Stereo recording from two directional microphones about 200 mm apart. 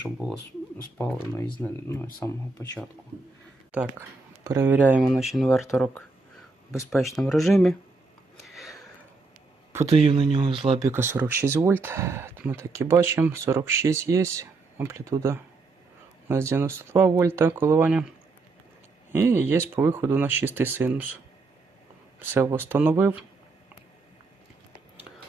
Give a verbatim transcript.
що було спалено із ну, самого початку. Так, перевіряємо наш інверторок в безпечному режимі. Подаю на нього з лабіка сорок шість вольт. Ми так і бачимо, сорок шість є, амплітуда у нас дев'яносто два вольта коливання. І є по виходу у нас чистий синус. Все встановив.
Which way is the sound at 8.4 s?
Centre (ahead or behind).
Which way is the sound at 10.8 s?
10° right (ahead or behind).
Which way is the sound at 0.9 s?
10° left (ahead or behind).